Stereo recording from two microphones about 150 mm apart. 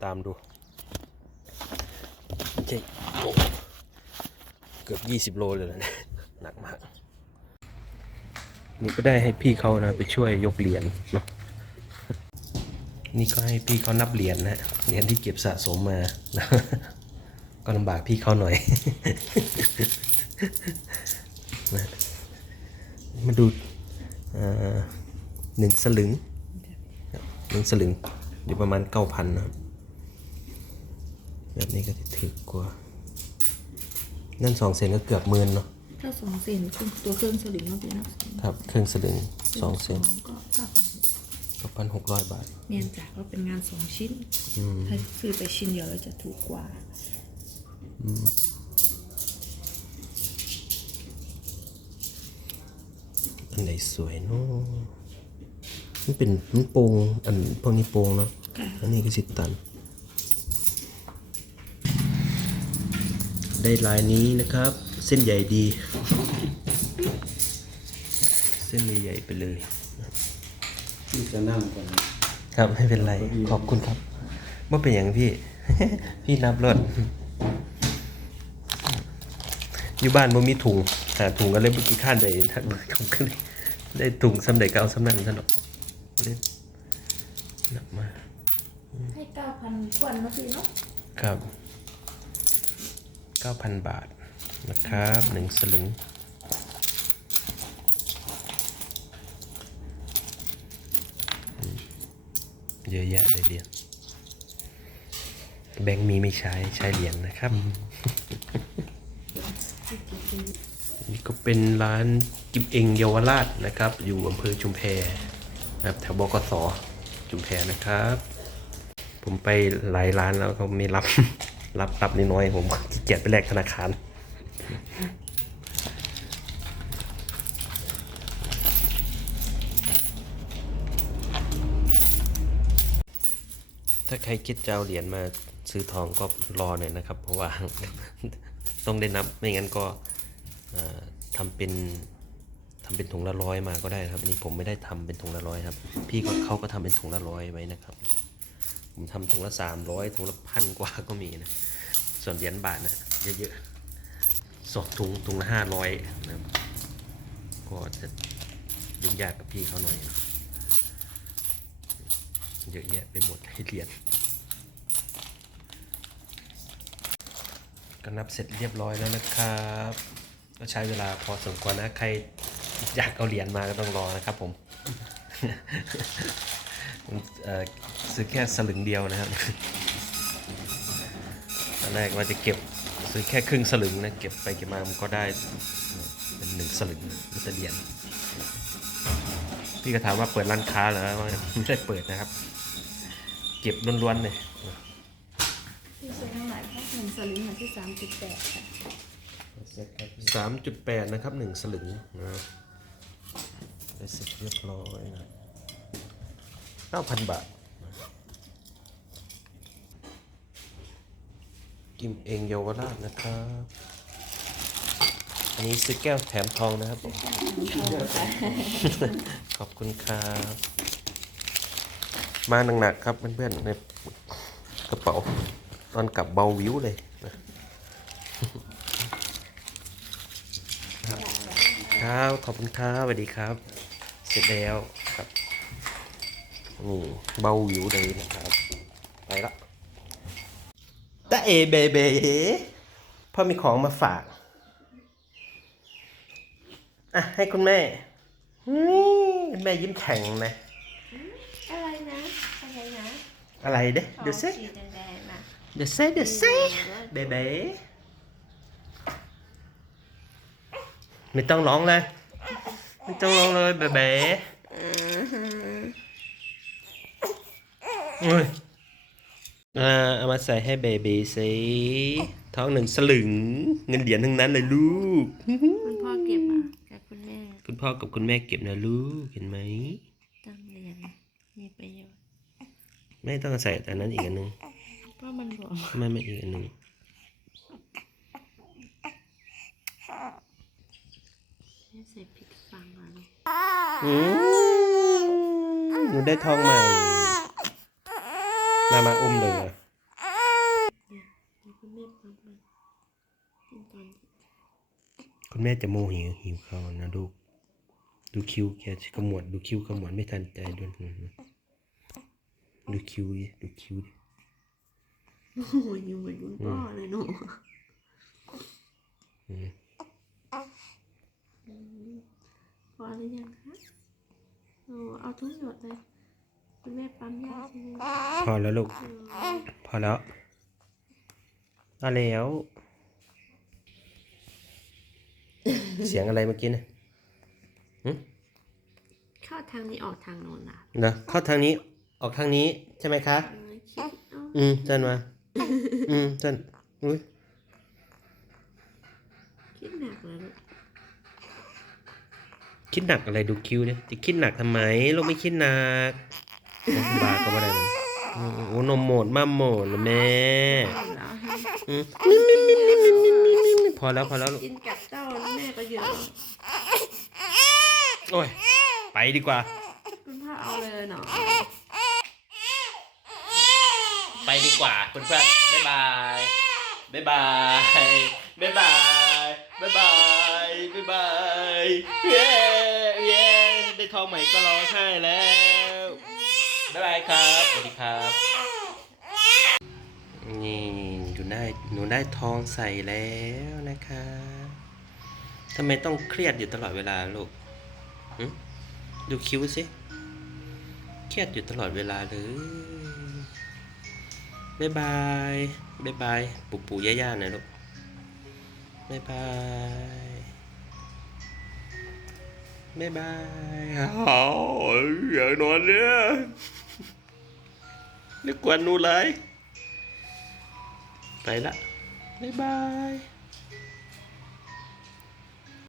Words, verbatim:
ตามดูใช่โอ้เกือบยี่สิบโลเลยนะหนักมากนี่ก็ได้ให้พี่เขานะไปช่วยยกเหรียญเนาะนี่ก็ให้พี่เขานับเหรียญนะเหรียญที่เก็บสะสมมานะก็ลำบากพี่เขาหน่อยนะมาดูหนึ่งสลึงหนึ่งสลึงอยู่ประมาณเก้าพันนะแบบนี้ก็จะถึกกว่านั่นสองเซนก็เกือบหมื่นเนาะถ้าสองเซนตัวเครื่องสลึงก็เป็นนับครับเครื่องสลึงสองเซนก็เก้าพันหกร้อยบาทเมียนจากก็เป็นงานสองชิ้นถ้าซื้อไปชิ้นเดียวเราจะถูกกว่าอันไหนสวยเนาะมันเป็นมันโป่งอันพวกนี้โป่งเนาะอันนี้ก็สิตันได้ลายนี้นะครับเส้นใหญ่ดีเส้นใหญ่ๆไปเลยพี่จะนั่งก่อนครับไม่เป็นไรขอบคุณครับว่าเป็นอย่างพี่ พี่นับรถอยู่บ้านบ่มีถุงหาถุงก็เลยบุกี้ข้านได้ทั้งของกันได้ถุงสำเร็จก็เอาสำนักท่านหรอกเล่นหนักมากให้เก้าพันขวดนะพี่เนาะครับเก้าพันบาทนะครับหนึ่งสลึงเยอะแยะเลยเหรียญแบงค์มีไม่ใช้ใช้เหรียญนะครับนี่ก็เป็นร้านกิมเองเยาวราชนะครับอยู่อำเภอชุมแพนะครับแถวบกสชุมแพนะครับผมไปหลายร้านแล้วเขาไม่รับรับรับนิดน้อยผมขี้เกียจไปแลกธนาคารถ้าใครคิดจะเอาเหรียญมาซื้อทองก็รอหน่อยนะครับเพราะว่าต้องได้นับไม่งั้นก็ทำเป็นทำเป็นถุงละร้อยมาก็ได้ครับอันนี้ผมไม่ได้ทำเป็นถุงละร้อยครับพี่ก็เขาก็ทำเป็นถุงละร้อยไว้นะครับผมทำถุงละสามร้อยถุงละพันกว่าก็มีนะส่วนเหรียญบาทนะเยอะๆสองถุงถุงละห้าร้อยนะครับก็จะยุ่งยากกับพี่เขาหน่อยนะเยอะแยะไปหมดให้เหรียญก็นับเสร็จเรียบร้อยแล้วนะครับก็ใช้เวลาพอสมควรนะใครอยากเอาเหรียญมาก็ต้องรอนะครับผม ซื้อแค่สลึงเดียวนะครับตอนแรกว่าจะเก็บซื้อแค่ครึ่งสลึงนะเก็บไปเก็บมามันก็ได้เป็นหนึ่งสลึงมันจะเหรียญพี่ก็ถามว่าเปิดร้านค้าเหรอไม่ได้เปิดนะครับเก็บล้วนๆเลยพี่ซื้อเท่าไหร่ครับหนึ่งสลึงที่สามจุดแปดค่ะสามจุดแปดนะครับหนึ่งสลึงนะได้เสร็จเรียบร้อยนะเก้าพันบาทกิมเองเยาวราชนะครับอันนี้ซื้อแก้วแถมทองนะครับผมขอบคุณครับมาหนักๆครับเพื่อนๆในกระเป๋าตอนกลับเบาวิวเลยนะ ครับขอบคุณครับสวัสดีครับเสร็จแล้วครับนี่เบาวิวเลยนะครับไปละตาเอเบเบพ่อมีของมาฝากอ่ะให้คุณแม่แม่ยิ้มแข็งนะอะไรนะอะไรนะอะไรเด้เดี๋ยวเซ่เดี๋ยวเซ่เดี๋ยวเซ่เบเบไม่ต้องร้องเลยไม่ต้องร้องเลยเบเบอ่าเอามาใส่ให้เบบีสิท้องหนึ่งสลึงเงินเหรียญทั้งนั้นเลยลูกคุณพ่อเก็บอ่ะกับคุณแม่คุณพ่อกับคุณแม่เก็บนะลูกเห็นไหมต้องเหรียญมีประโยชน์ไม่ต้องใส่แต่นั้นอีกอันนึงเพราะมันหลวมไม่ไม่อีกอันนึงใส่ผิดฟังอ่ะลูกอืมหนูได้ทองใหม่มามาอุ้มเลยคุณแม่จะโมหิวหิวเขานะลูกดูคิ้วแกขมวดดูคิ้วขมวดไม่ทันใจด้วยดูคิ้วดิดูคิ้วดิโอ้ยอยู่เหมือนคุณพ่อเลยหนูพอหรือยังคะโอ้เอาทุกหยดเลยคุณแม่ปั๊มยาใช่ไหมพอแล้วลูกพอแล้วเอาแล้วเสียงอะไรเมื่อกี้เนี่ยเข้าทางนี้ออกทางโน้นนะเนอะเข้าทางนี้ออกทางนี้ใช่ไหมคะอืมเจนมาอืมเจนอุ้ยคิดหนักเลยลูกคิดหนักอะไรดูคิ้วเนี่ยจะคิดหนักทำไมลูกไม่คิดหนักบาก็ไม่ได้โอ้นมหมดมาหมดเลยแม่พอแล้วพอแล้วลูกกินกับเต้าแม่ก็เยอะโอ้ยไปดีกว่าคุณพ่อเอาเลยเนาะไปดีกว่าเพื่อนๆบ๊ายบายบ๊ายบายบ๊ายบายบ๊ายบายบ๊ายบายเย้เย้ได้ทองใหม่ก็ร้องไห้แล้วบ๊ายบายครับสวัสดีครับนี่หนูได้หนูได้ทองใส่แล้วนะคะทำไมต้องเครียดอยู่ตลอดเวลาลูกดูคิ้วสิเครียดอยู่ตลอดเวลาเลยบ๊ายบายบ๊ายบายปู่ปู่ย่าๆหน่อยลูกบ๊ายบายบ๊ายบายอ๋ออยากนอนเนี่ยนึกกวนหนูเลยไปละบ๊ายบาย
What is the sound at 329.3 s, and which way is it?
Babbling, 30° left (ahead or behind).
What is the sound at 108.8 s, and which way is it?
Speech, 5° left (ahead or behind).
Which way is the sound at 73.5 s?
5° left (ahead or behind).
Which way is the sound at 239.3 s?
5° left (ahead or behind).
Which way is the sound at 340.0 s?
Centre (ahead or behind).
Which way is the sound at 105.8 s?
10° left (ahead or behind).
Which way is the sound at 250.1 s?
10° right (ahead or behind).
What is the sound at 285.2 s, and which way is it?
Speech, 40° left (ahead or behind).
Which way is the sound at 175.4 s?
Centre (ahead or behind).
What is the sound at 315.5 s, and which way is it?
Speech, 20° left (ahead or behind).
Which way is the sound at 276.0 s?
5° left (ahead or behind).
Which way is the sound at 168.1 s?
5° right (ahead or behind).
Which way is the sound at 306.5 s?
Centre (ahead or behind).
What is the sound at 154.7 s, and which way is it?
Speech, 5° left (ahead or behind).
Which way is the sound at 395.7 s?
30° left (ahead or behind).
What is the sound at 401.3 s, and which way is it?
Speech, 35° left (ahead or behind).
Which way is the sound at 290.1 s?
15° left (ahead or behind).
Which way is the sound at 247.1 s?
15° left (ahead or behind).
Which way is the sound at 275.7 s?
10° right (ahead or behind).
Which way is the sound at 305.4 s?
15° left (ahead or behind).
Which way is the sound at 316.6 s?
5° left (ahead or behind).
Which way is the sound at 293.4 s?
25° left (ahead or behind).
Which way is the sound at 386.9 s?
5° right (ahead or behind).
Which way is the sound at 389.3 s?
20° left (ahead or behind).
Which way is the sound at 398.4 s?
35° left (ahead or behind).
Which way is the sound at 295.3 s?
15° left (ahead or behind).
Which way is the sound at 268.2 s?
Centre (ahead or behind).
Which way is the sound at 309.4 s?
10° right (ahead or behind).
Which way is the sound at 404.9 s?
35° left (ahead or behind).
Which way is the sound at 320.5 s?
20° left (ahead or behind).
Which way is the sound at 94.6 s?
5° left (ahead or behind).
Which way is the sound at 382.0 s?
15° right (ahead or behind).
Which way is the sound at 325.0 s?
20° left (ahead or behind).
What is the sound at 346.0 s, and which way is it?
Speech, 25° left (ahead or behind).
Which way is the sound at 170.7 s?
5° right (ahead or behind).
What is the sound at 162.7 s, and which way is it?
Speech, 5° left (ahead or behind).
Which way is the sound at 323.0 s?
20° left (ahead or behind).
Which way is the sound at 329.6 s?
10° left (ahead or behind).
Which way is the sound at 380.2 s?
10° right (ahead or behind).